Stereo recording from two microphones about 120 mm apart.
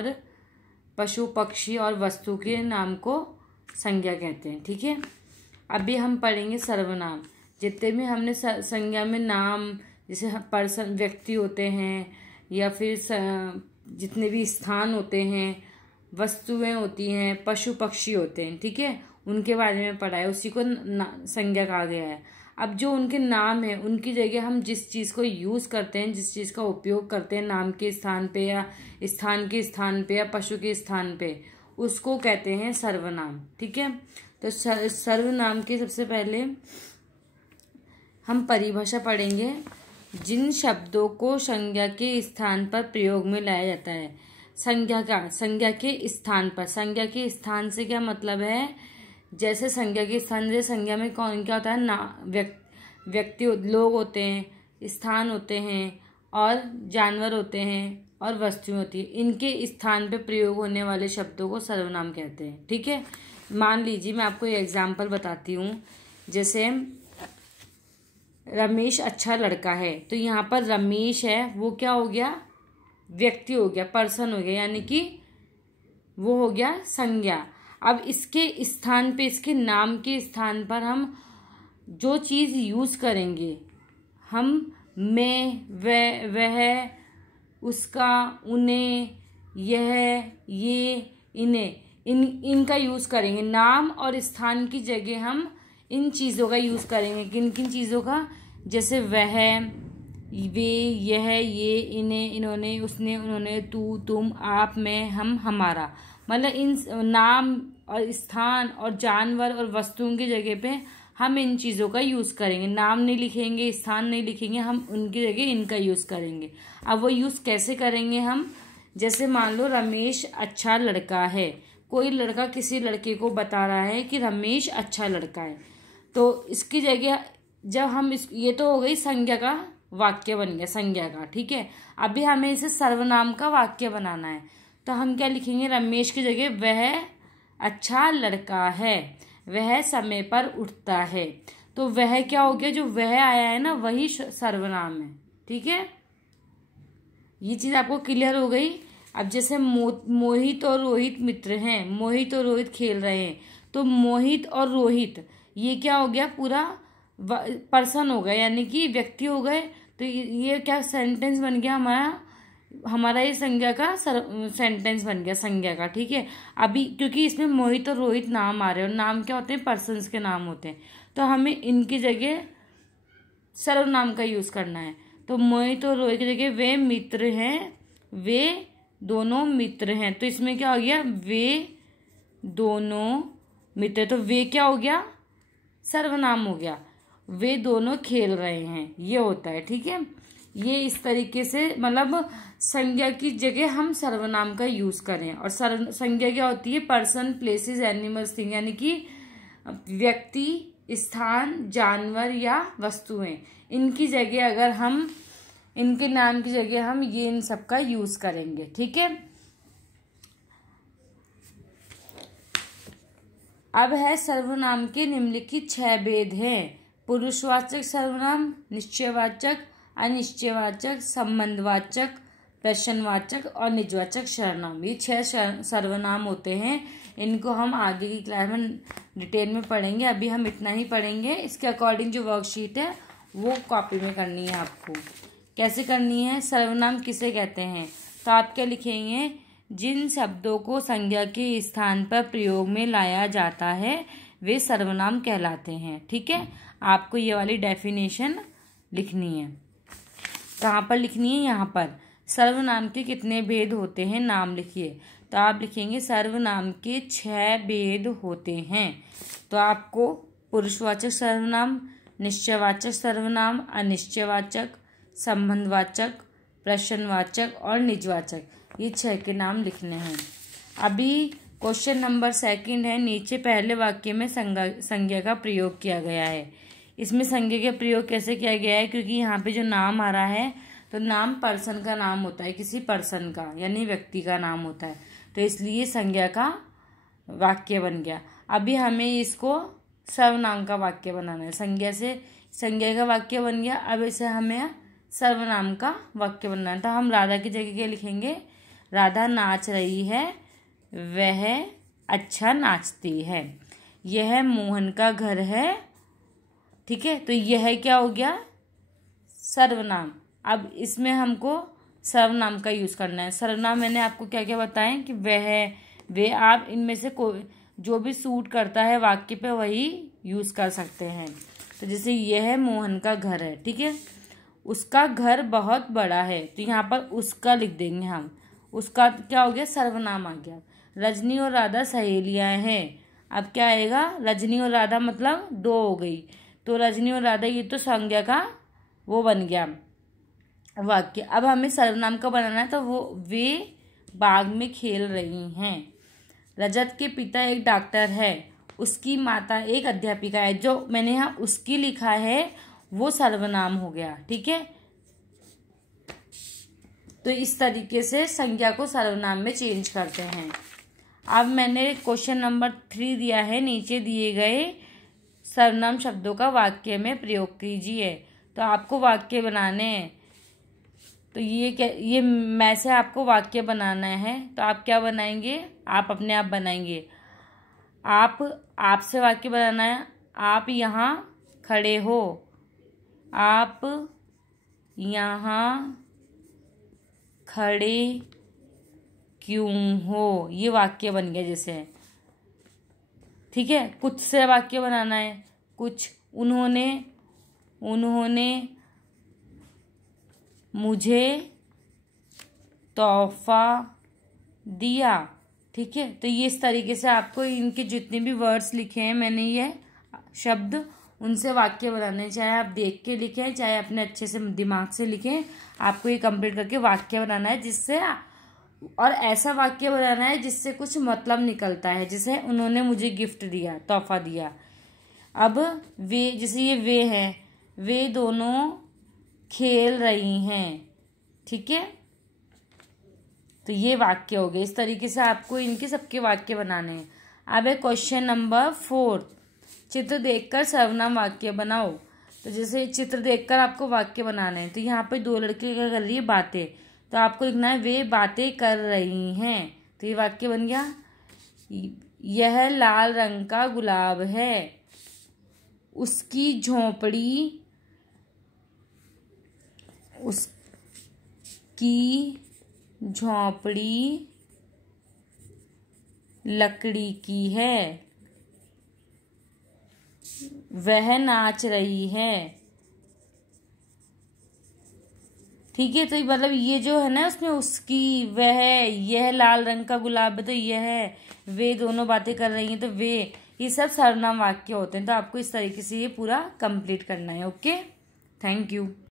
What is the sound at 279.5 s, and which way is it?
A woman's voice, 10° left (ahead or behind).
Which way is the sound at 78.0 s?
40° right (ahead or behind).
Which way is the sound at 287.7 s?
25° left (ahead or behind).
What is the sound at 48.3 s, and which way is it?
Speech, 15° left (ahead or behind).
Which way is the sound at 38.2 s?
20° left (ahead or behind).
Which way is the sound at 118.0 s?
15° left (ahead or behind).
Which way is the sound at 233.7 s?
30° left (ahead or behind).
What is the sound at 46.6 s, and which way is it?
Speech, 15° left (ahead or behind).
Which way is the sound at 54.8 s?
15° left (ahead or behind).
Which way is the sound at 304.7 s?
20° left (ahead or behind).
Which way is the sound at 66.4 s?
20° left (ahead or behind).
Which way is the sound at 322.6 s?
15° left (ahead or behind).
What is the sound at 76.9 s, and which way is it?
A woman's voice, 15° left (ahead or behind).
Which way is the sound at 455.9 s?
30° left (ahead or behind).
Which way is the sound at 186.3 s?
10° left (ahead or behind).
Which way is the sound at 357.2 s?
30° left (ahead or behind).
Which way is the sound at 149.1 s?
20° left (ahead or behind).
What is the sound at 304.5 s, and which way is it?
A woman's voice, 10° left (ahead or behind).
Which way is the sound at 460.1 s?
30° left (ahead or behind).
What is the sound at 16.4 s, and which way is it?
A woman's voice, 15° left (ahead or behind).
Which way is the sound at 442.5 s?
25° left (ahead or behind).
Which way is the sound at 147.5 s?
20° left (ahead or behind).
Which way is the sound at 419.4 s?
25° left (ahead or behind).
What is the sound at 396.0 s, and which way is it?
Speech, 10° left (ahead or behind).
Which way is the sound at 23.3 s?
15° left (ahead or behind).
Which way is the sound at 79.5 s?
10° left (ahead or behind).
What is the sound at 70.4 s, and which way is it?
A woman's voice, 40° right (ahead or behind).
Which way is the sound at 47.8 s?
45° right (ahead or behind).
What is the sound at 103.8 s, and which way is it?
A woman's voice, 15° left (ahead or behind).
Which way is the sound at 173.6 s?
15° left (ahead or behind).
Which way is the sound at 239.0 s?
15° left (ahead or behind).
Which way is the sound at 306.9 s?
20° left (ahead or behind).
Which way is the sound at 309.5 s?
25° left (ahead or behind).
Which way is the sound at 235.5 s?
30° left (ahead or behind).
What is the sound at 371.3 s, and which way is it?
A woman's voice, 15° left (ahead or behind).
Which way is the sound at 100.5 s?
45° right (ahead or behind).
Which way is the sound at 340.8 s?
15° left (ahead or behind).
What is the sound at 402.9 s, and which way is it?
Speech, 15° left (ahead or behind).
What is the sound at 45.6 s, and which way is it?
A woman's voice, 40° right (ahead or behind).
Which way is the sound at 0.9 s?
15° left (ahead or behind).